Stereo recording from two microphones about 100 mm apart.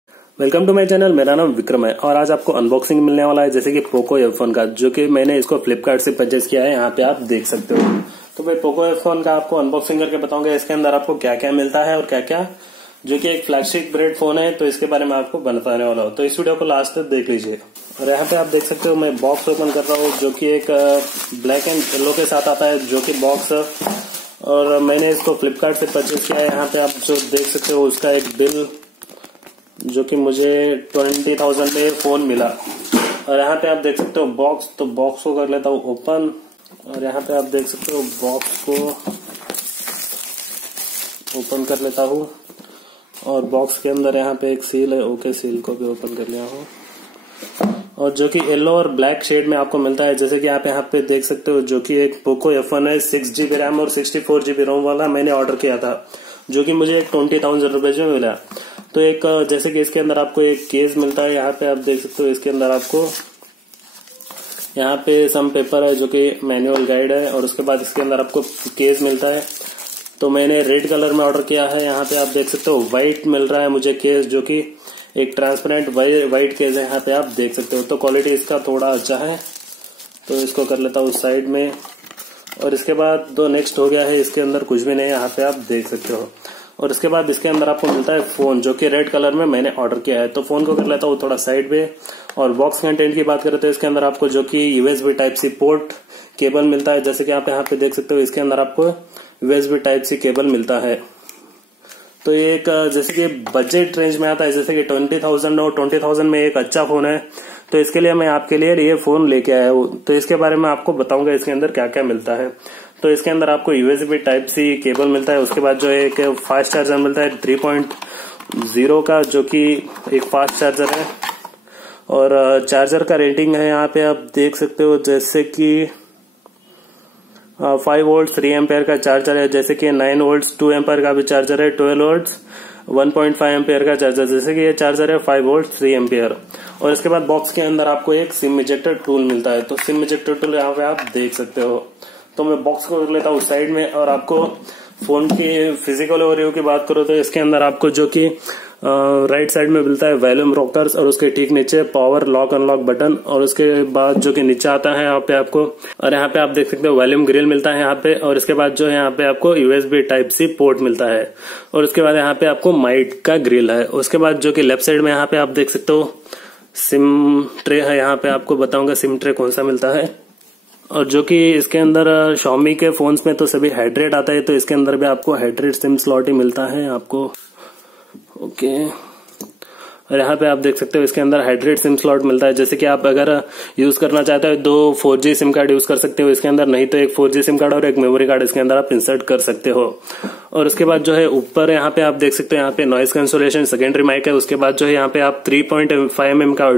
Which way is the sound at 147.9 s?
40° right (ahead or behind).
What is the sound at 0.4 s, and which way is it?
A man's voice, 30° right (ahead or behind).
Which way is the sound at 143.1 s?
40° right (ahead or behind).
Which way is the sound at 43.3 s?
60° right (ahead or behind).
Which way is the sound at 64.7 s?
50° right (ahead or behind).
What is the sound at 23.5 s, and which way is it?
Speech, 50° right (ahead or behind).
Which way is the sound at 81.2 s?
40° right (ahead or behind).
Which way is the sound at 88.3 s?
35° right (ahead or behind).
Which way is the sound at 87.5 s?
40° right (ahead or behind).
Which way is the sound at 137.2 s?
35° right (ahead or behind).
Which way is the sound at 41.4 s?
55° right (ahead or behind).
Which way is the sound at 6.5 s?
60° right (ahead or behind).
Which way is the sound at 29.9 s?
55° right (ahead or behind).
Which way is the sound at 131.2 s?
20° right (ahead or behind).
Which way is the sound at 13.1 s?
60° right (ahead or behind).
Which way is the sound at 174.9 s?
30° right (ahead or behind).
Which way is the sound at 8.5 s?
45° right (ahead or behind).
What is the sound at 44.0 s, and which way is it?
Speech, 65° right (ahead or behind).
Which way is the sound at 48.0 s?
50° right (ahead or behind).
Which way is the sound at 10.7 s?
25° right (ahead or behind).